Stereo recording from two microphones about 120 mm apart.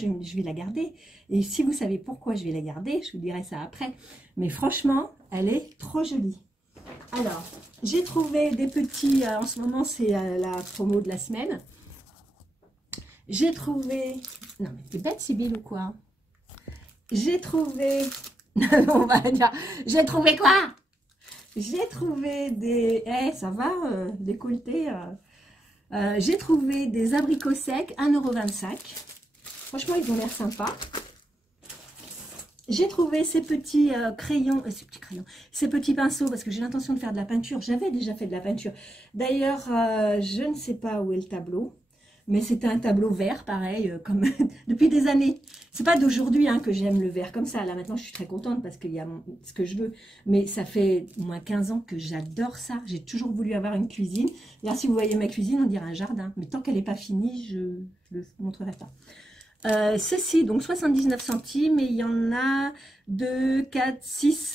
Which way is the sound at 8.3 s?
Centre (ahead or behind).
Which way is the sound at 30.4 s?
30° left (ahead or behind).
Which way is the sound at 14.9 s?
25° right (ahead or behind).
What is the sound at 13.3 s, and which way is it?
Speech, 10° right (ahead or behind).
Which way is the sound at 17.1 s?
5° left (ahead or behind).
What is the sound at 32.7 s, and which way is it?
Speech, centre (ahead or behind).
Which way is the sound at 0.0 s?
5° right (ahead or behind).